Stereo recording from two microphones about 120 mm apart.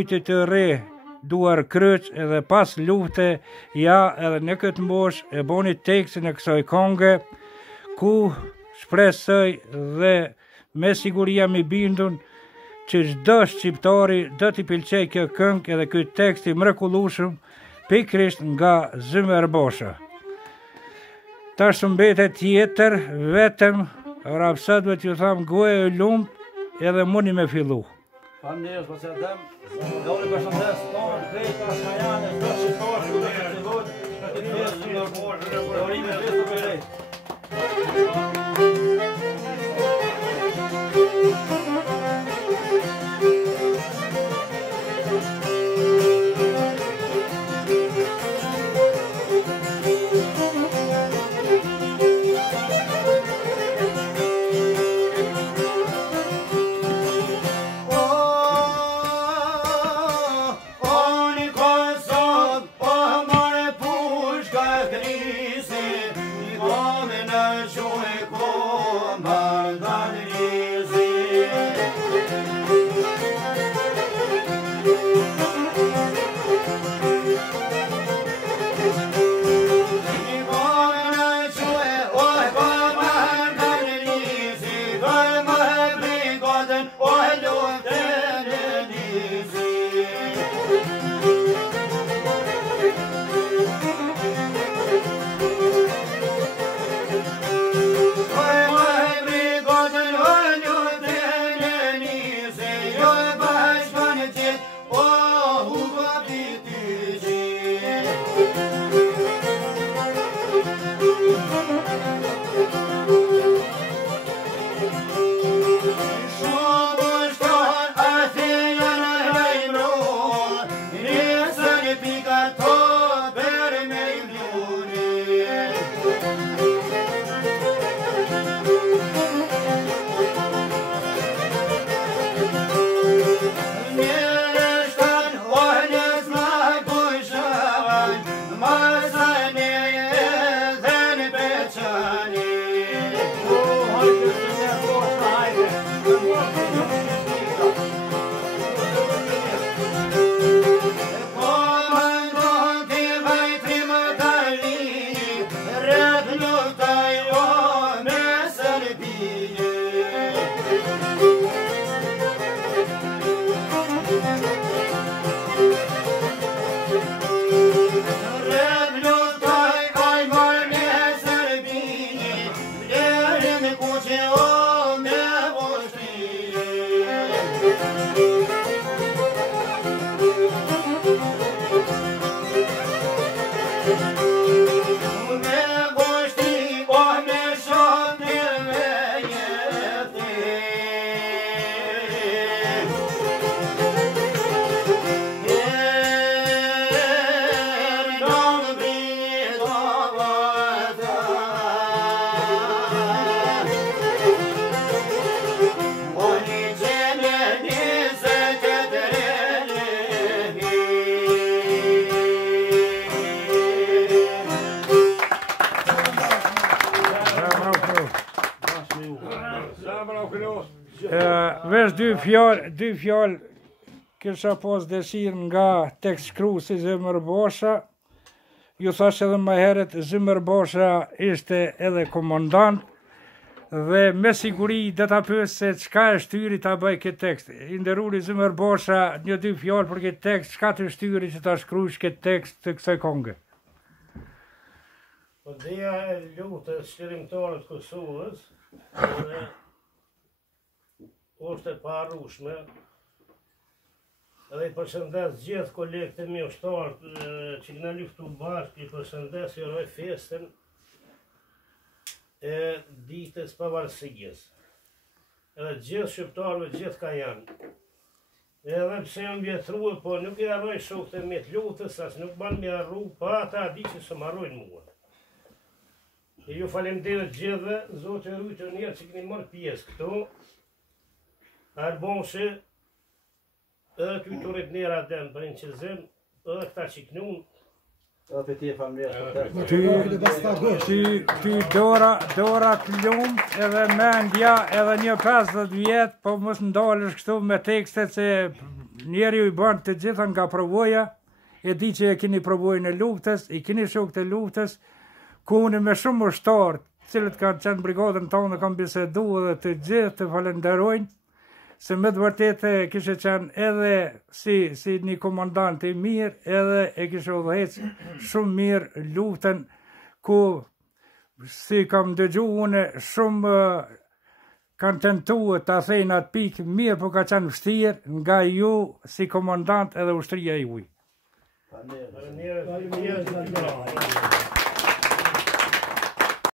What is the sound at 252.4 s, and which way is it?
Speech, 15° right (ahead or behind).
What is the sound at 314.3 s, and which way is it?
Speech, 20° right (ahead or behind).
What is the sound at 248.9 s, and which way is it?
Speech, 25° right (ahead or behind).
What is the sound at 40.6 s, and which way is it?
Music, centre (ahead or behind).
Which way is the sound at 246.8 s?
Centre (ahead or behind).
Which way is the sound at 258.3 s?
Centre (ahead or behind).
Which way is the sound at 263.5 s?
Centre (ahead or behind).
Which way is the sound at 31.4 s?
Centre (ahead or behind).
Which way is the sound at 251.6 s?
Centre (ahead or behind).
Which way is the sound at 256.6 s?
20° right (ahead or behind).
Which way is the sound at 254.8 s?
Centre (ahead or behind).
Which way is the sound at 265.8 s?
Centre (ahead or behind).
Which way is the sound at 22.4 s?
5° left (ahead or behind).